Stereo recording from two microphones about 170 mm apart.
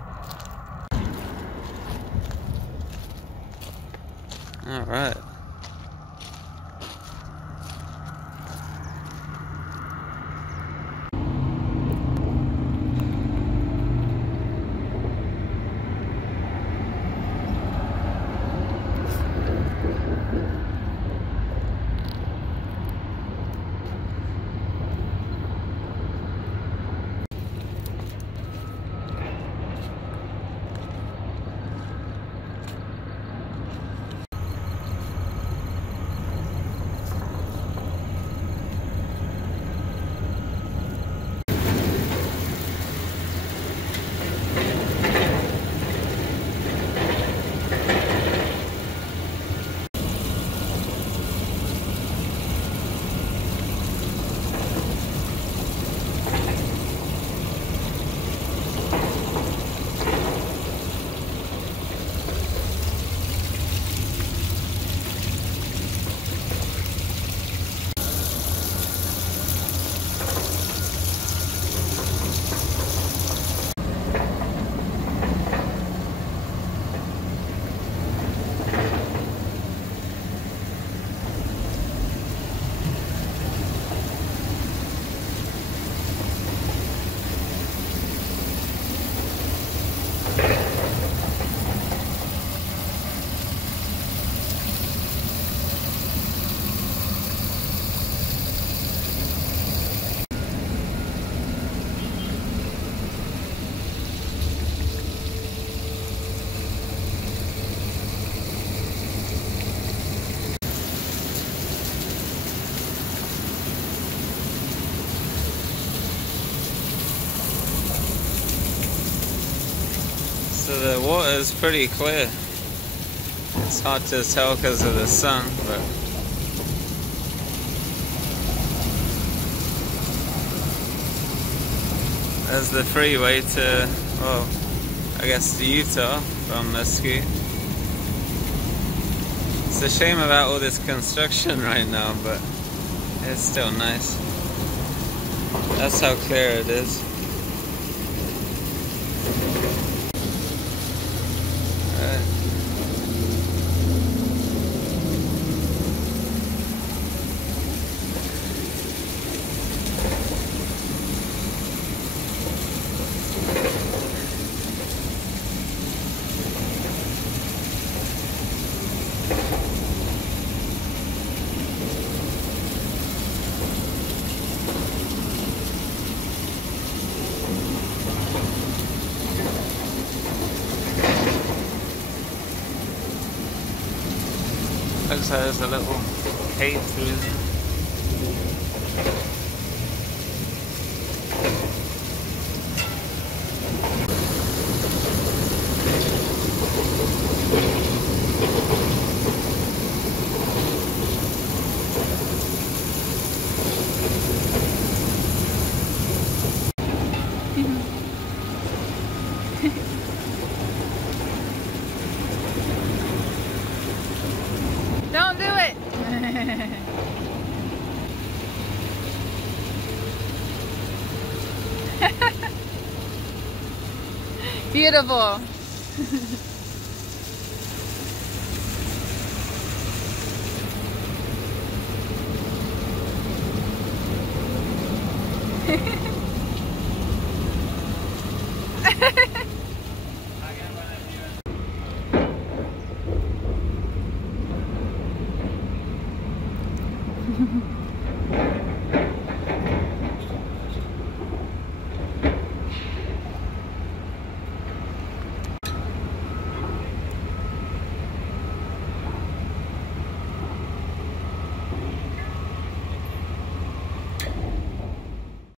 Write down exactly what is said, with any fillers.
All right. So the water is pretty clear. It's hard to tell because of the sun, but there's the freeway to, well, I guess to Utah from Mesquite. It's a shame about all this construction right now, but it's still nice. That's how clear it is. Looks like there's a little cave through there. Don't do it! Beautiful.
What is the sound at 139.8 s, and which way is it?
Speech, 15° left (ahead or behind).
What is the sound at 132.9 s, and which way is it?
Speech, 5° left (ahead or behind).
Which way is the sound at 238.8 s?
15° left (ahead or behind).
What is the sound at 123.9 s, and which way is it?
Speech, 10° left (ahead or behind).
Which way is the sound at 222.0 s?
10° left (ahead or behind).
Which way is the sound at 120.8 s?
5° left (ahead or behind).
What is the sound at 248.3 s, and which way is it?
Train, 75° left (ahead or behind).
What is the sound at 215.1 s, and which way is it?
Boat, 15° left (ahead or behind).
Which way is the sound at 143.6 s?
5° left (ahead or behind).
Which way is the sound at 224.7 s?
20° left (ahead or behind).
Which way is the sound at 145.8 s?
Centre (ahead or behind).